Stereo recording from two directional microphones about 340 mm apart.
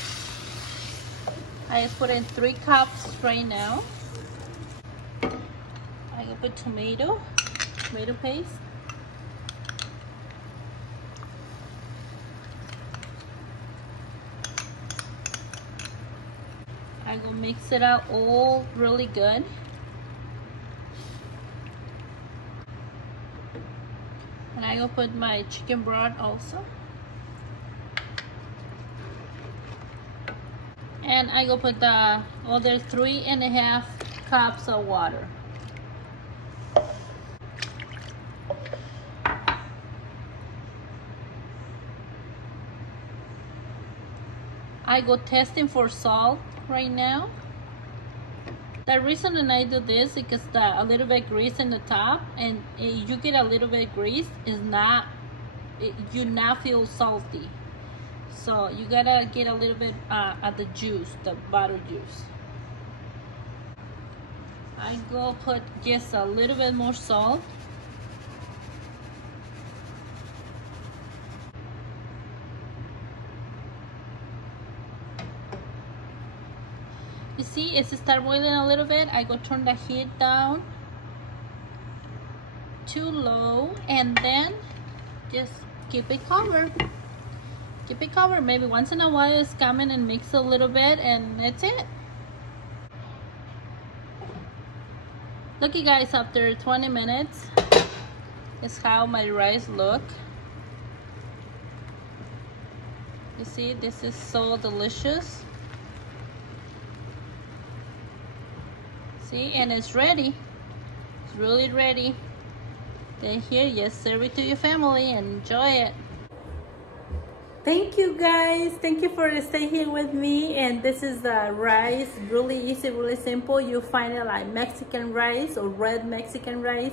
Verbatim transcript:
I put in three cups right now. I will put tomato, tomato paste. I will mix it out all really good. And I will put my chicken broth also. And I will put the other three and a half cups of water. I go testing for salt right now. The reason that I do this is because the a little bit grease in the top, and if you get a little bit grease, is not it, you not feel salty. So you gotta get a little bit uh, of the juice, the butter juice. I go put just a little bit more salt. You see, as it starts boiling a little bit, I go turn the heat down to low, and then just keep it covered. Keep it covered. Maybe once in a while it's coming and mix a little bit, and that's it. Look, you guys, after twenty minutes, is how my rice look. You see, this is so delicious. See, and it's ready. It's really ready. Then here, just serve it to your family and enjoy it. Thank you, guys. Thank you for staying here with me. And this is the rice. Really easy, really simple. You find it like Mexican rice or red Mexican rice.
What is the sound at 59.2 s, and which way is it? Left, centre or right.
A man's voice, right.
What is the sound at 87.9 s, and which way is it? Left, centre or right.
A woman's voice, centre.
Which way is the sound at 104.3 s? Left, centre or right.
Right.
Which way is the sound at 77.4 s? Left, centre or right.
Centre.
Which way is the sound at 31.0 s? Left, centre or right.
Centre.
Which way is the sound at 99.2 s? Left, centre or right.
Right.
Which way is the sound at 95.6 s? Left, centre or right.
Centre.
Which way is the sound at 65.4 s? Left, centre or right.
Centre.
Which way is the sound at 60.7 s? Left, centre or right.
Centre.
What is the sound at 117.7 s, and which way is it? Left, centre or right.
A woman's voice, centre.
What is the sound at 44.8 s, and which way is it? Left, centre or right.
A woman's voice, centre.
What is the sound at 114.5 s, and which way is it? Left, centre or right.
A woman's voice, centre.